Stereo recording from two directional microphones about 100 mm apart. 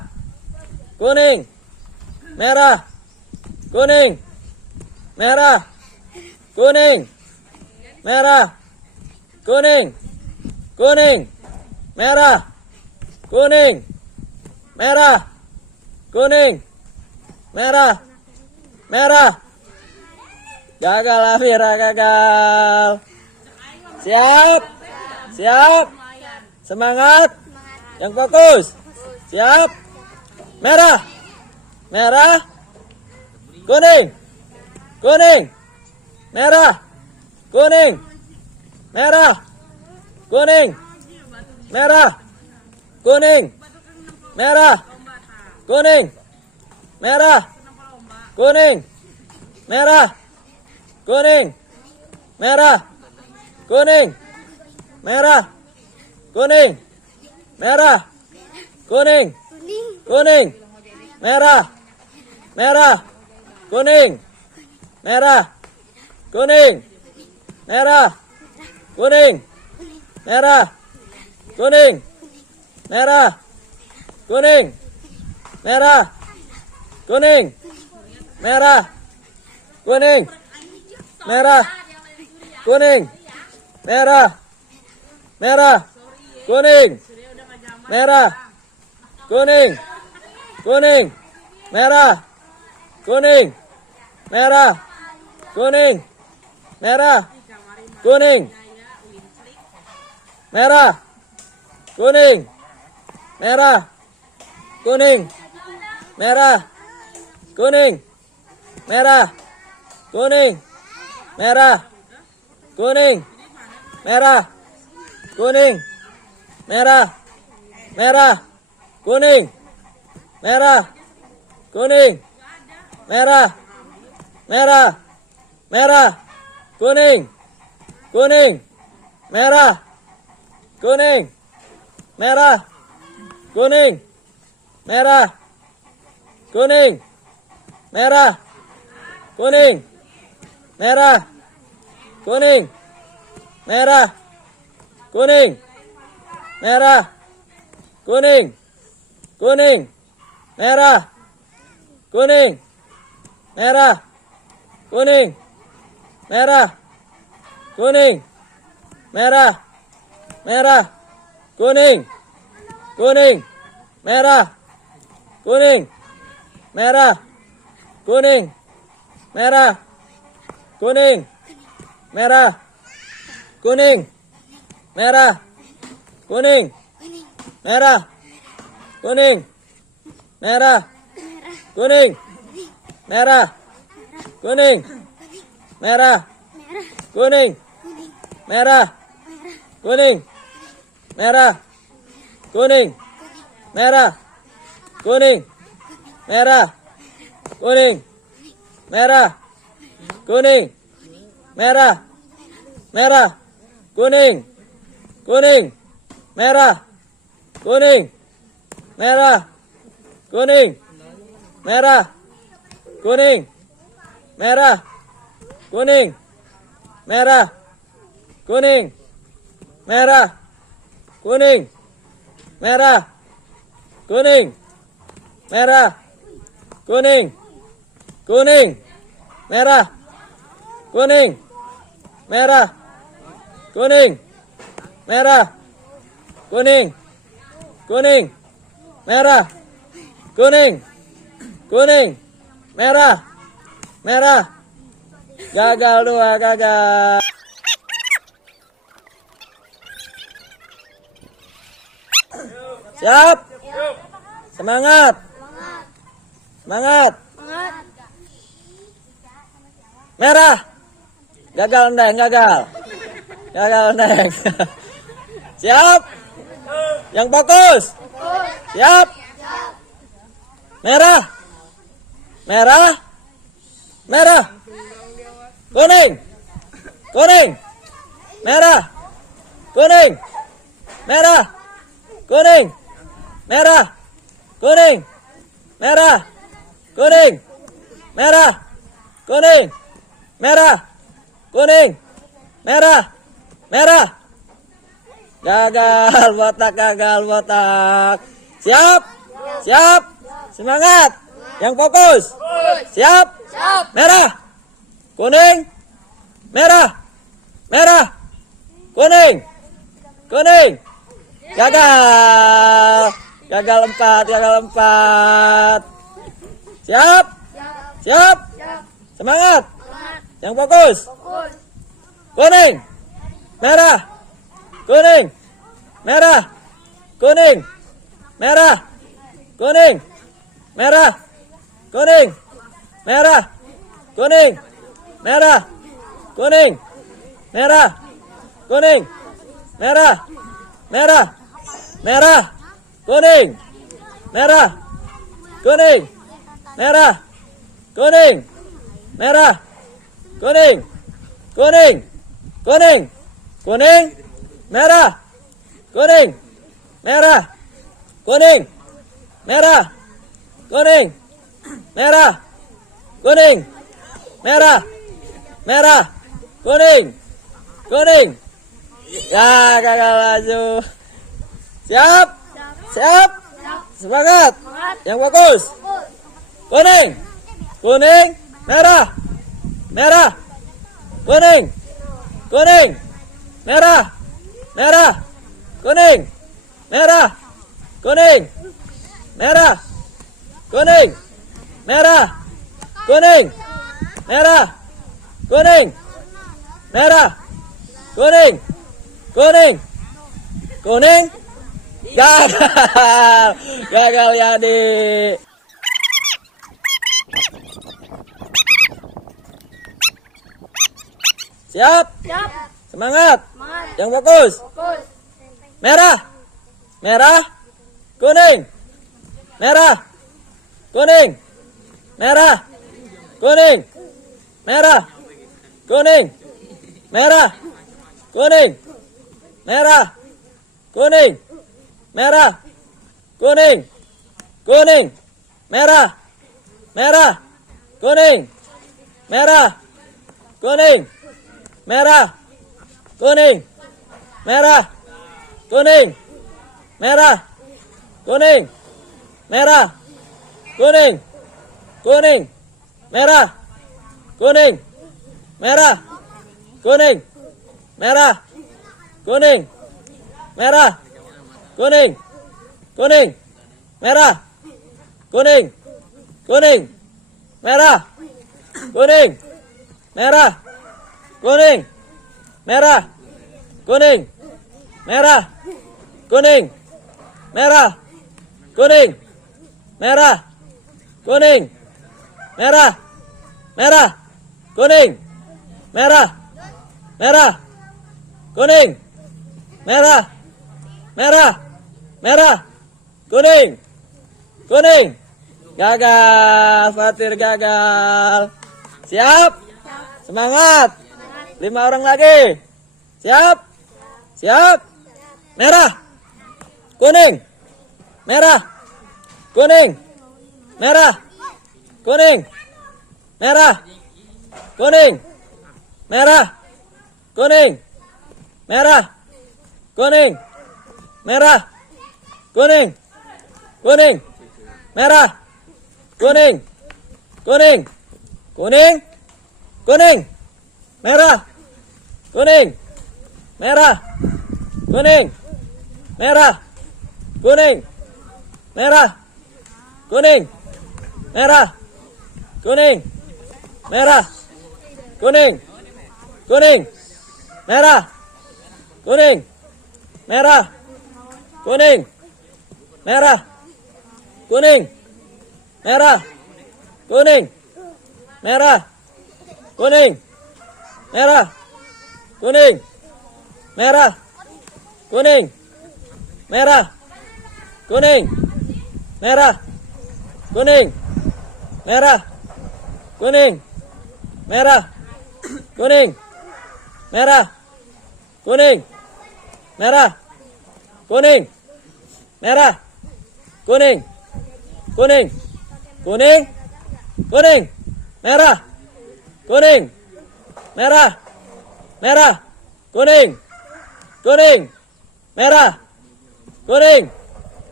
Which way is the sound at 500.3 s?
55° left (ahead or behind).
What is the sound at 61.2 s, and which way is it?
A man's voice, 55° left (ahead or behind).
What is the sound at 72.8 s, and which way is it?
Speech, 55° left (ahead or behind).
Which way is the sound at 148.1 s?
60° left (ahead or behind).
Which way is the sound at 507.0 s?
60° left (ahead or behind).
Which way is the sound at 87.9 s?
55° left (ahead or behind).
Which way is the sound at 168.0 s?
60° left (ahead or behind).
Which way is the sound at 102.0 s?
60° left (ahead or behind).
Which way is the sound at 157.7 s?
60° left (ahead or behind).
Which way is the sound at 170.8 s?
60° left (ahead or behind).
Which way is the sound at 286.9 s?
70° left (ahead or behind).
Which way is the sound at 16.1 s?
55° left (ahead or behind).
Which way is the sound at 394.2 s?
65° left (ahead or behind).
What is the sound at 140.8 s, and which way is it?
Speech, 60° left (ahead or behind).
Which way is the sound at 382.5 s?
60° left (ahead or behind).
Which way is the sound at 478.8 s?
70° left (ahead or behind).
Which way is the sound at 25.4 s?
60° left (ahead or behind).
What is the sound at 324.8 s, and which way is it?
Music, 70° left (ahead or behind).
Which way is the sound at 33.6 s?
55° left (ahead or behind).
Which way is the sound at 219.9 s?
55° left (ahead or behind).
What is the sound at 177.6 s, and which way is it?
Speech, 55° left (ahead or behind).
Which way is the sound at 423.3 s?
65° left (ahead or behind).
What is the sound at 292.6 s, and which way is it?
A man's voice, 65° left (ahead or behind).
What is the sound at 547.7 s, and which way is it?
A man's voice, 65° left (ahead or behind).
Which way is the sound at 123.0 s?
55° left (ahead or behind).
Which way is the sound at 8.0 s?
55° left (ahead or behind).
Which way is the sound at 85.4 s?
55° left (ahead or behind).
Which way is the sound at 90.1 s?
10° left (ahead or behind).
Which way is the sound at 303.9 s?
75° left (ahead or behind).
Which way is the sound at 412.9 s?
60° left (ahead or behind).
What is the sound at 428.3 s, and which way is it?
A man's voice, 65° left (ahead or behind).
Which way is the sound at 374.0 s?
65° left (ahead or behind).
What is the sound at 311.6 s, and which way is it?
Speech, 65° left (ahead or behind).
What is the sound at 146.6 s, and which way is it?
A man's voice, 55° left (ahead or behind).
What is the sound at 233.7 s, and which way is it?
Speech, 55° left (ahead or behind).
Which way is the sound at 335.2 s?
65° left (ahead or behind).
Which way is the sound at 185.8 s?
55° left (ahead or behind).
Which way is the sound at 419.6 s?
60° left (ahead or behind).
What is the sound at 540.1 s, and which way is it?
Speech, 80° left.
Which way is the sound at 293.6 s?
65° left (ahead or behind).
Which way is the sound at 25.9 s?
10° left (ahead or behind).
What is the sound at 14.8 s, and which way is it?
A man's voice, 55° left (ahead or behind).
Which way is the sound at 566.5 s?
65° left (ahead or behind).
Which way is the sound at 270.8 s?
65° left (ahead or behind).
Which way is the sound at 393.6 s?
Centre (ahead or behind).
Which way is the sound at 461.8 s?
65° left (ahead or behind).